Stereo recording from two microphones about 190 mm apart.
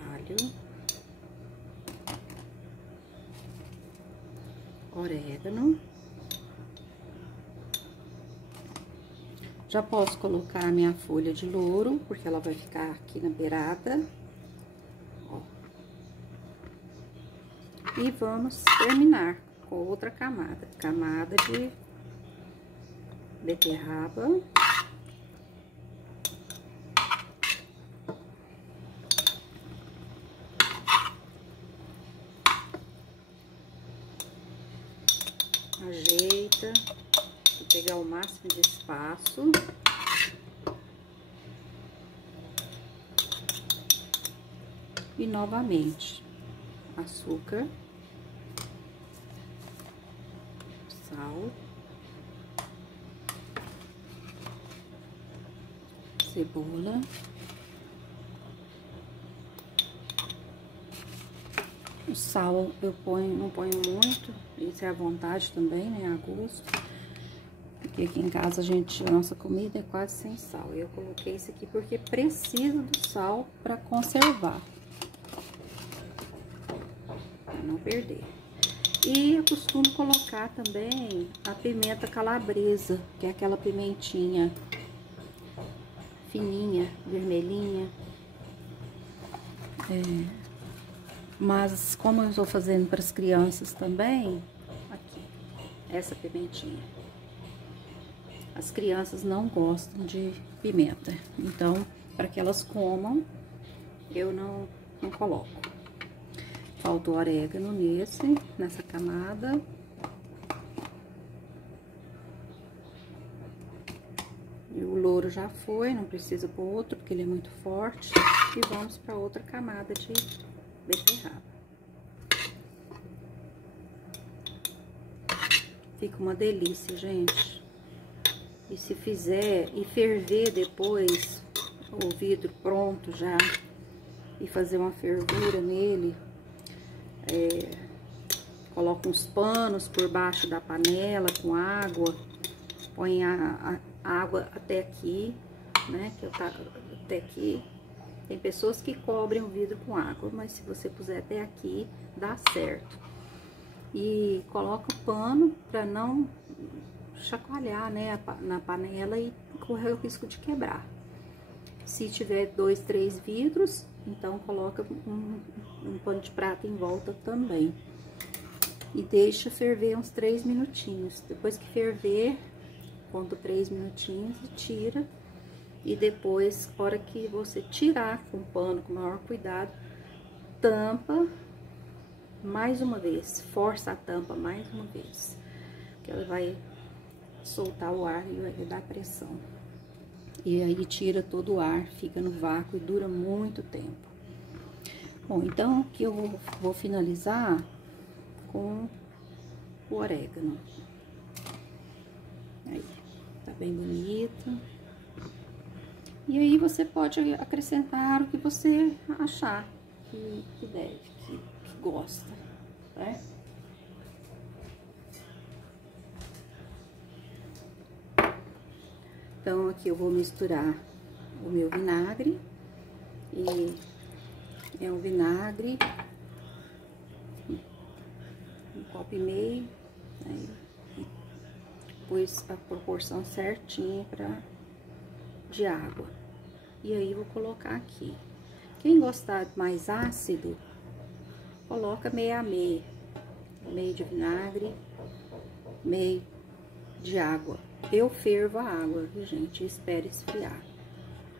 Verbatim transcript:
alho, orégano. Já posso colocar a minha folha de louro, porque ela vai ficar aqui na beirada. Ó. E vamos terminar com outra camada. Camada de beterraba. Ajeita, vou pegar o máximo de espaço. E novamente, açúcar, sal, cebola o sal eu ponho, não ponho muito, isso é à vontade também, né, a gosto, porque aqui em casa a gente, a nossa comida é quase sem sal. Eu coloquei isso aqui porque precisa do sal para conservar, para não perder. E eu costumo colocar também a pimenta calabresa, que é aquela pimentinha fininha, vermelhinha. É, mas como eu estou fazendo para as crianças também, aqui, essa pimentinha. As crianças não gostam de pimenta, então, para que elas comam, eu não, não coloco. Falta o orégano nesse, nessa camada. E o louro já foi, não precisa pôr outro, porque ele é muito forte. E vamos para outra camada de beterraba. Fica uma delícia, gente. E se fizer e ferver depois o vidro pronto já e fazer uma fervura nele, é, coloca uns panos por baixo da panela com água, põe a, a água até aqui, né, que eu tá até aqui. Tem pessoas que cobrem o vidro com água, mas se você puser até aqui, dá certo. E coloca o pano para não chacoalhar, né, na panela e correr o risco de quebrar. Se tiver dois, três vidros, então coloca um, um pano de prata em volta também. E deixa ferver uns três minutinhos. Depois que ferver, conta três minutinhos e tira. E depois, na hora que você tirar com o pano com maior cuidado, tampa mais uma vez. Força a tampa mais uma vez. Porque ela vai soltar o ar e vai dar pressão. E aí tira todo o ar, fica no vácuo e dura muito tempo. Bom, então aqui eu vou, vou finalizar com o orégano. Aí, tá bem bonito. E aí você pode acrescentar o que você achar que, que deve, que, que gosta, né? Então, aqui eu vou misturar o meu vinagre. E é um vinagre, um copo e meio, né? E pus a proporção certinha pra, de água. E aí, vou colocar aqui. Quem gostar mais ácido, coloca meio a meio. Meio de vinagre, meio de água. Eu fervo a água, viu, gente? Espero esfriar.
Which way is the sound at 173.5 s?
15° right (ahead or behind).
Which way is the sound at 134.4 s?
10° right (ahead or behind).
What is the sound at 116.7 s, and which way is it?
Speech, 25° right (ahead or behind).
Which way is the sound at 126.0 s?
10° right (ahead or behind).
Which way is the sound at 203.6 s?
35° right (ahead or behind).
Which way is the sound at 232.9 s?
10° right (ahead or behind).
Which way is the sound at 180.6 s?
10° right (ahead or behind).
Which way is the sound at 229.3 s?
10° right (ahead or behind).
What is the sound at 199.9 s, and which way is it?
A woman's voice, 15° right (ahead or behind).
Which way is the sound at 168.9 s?
20° right (ahead or behind).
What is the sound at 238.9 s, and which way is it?
A woman's voice, 5° right (ahead or behind).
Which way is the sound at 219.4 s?
15° right (ahead or behind).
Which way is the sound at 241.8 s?
10° right (ahead or behind).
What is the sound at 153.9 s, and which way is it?
Speech, 10° right (ahead or behind).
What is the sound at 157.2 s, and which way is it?
Speech, 10° right (ahead or behind).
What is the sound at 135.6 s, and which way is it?
Speech, 20° right (ahead or behind).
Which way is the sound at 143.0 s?
10° right (ahead or behind).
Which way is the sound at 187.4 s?
15° right (ahead or behind).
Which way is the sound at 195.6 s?
30° right (ahead or behind).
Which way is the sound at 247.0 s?
15° right (ahead or behind).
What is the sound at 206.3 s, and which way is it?
A woman's voice, 35° right (ahead or behind).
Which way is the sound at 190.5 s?
30° right (ahead or behind).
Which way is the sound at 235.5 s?
10° right (ahead or behind).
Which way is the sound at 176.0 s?
5° right (ahead or behind).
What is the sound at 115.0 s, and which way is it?
Cutlery, 20° right (ahead or behind).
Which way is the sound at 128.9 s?
10° right (ahead or behind).